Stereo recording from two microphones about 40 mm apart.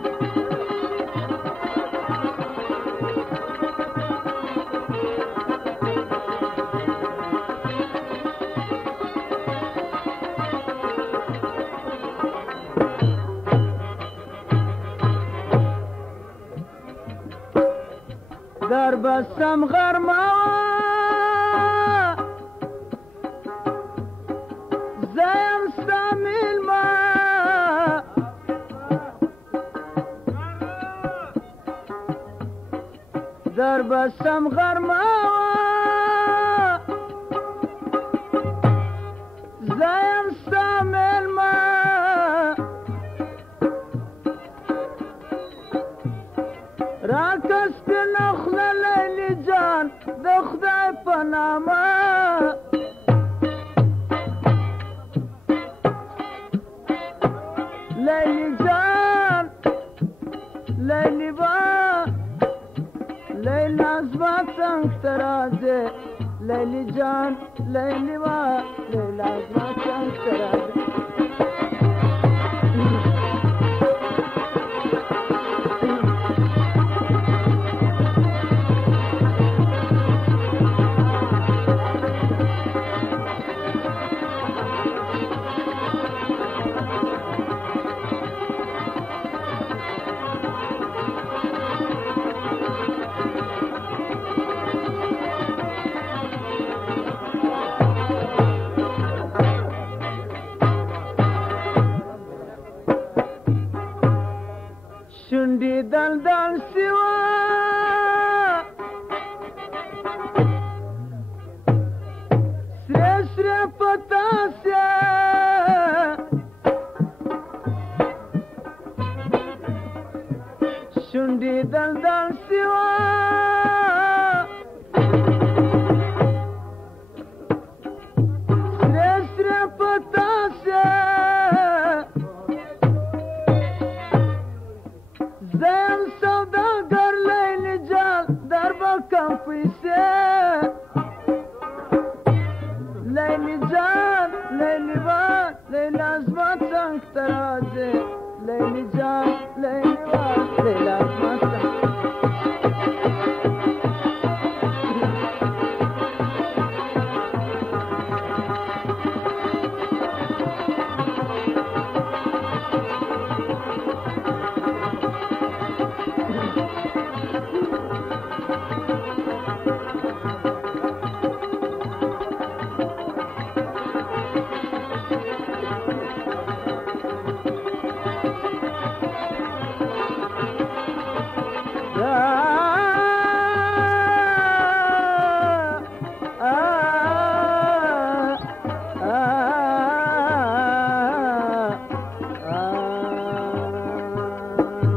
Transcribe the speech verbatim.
در بستم غرما زیم استعمل ما در بستم غرما زیم استعمل ما راکست نخل لیلی جان د خدای په نامه لیلی جان لیلی با لیلا زما څنګ ته راځې لیلی جان لیلی با لیلا زما څنګ ته راځې شنډې دل دل سوا سره سره پتاسه شنډې دل دل سوا سره سره پتاسه زیم سوداگر لیلی جان در با کم پیسه لیلی جان لیلی با لیلا زما څنګ ته راځې لیلی جان لیلی با لیلا زما څنګ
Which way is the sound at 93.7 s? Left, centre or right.
Left.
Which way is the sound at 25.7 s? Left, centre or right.
Left.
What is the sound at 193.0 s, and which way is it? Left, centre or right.
Music, left.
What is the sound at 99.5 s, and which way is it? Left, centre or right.
Music, left.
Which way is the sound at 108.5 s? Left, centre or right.
Left.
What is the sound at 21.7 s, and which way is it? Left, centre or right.
Music, centre.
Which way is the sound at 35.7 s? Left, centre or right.
Left.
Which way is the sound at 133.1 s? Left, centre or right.
Left.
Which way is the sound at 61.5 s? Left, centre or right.
Centre.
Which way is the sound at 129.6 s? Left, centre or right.
Centre.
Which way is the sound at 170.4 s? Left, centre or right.
Centre.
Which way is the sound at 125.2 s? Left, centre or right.
Left.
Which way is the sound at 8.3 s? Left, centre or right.
Left.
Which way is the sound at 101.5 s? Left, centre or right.
Left.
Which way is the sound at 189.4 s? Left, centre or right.
Centre.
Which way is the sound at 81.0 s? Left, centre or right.
Left.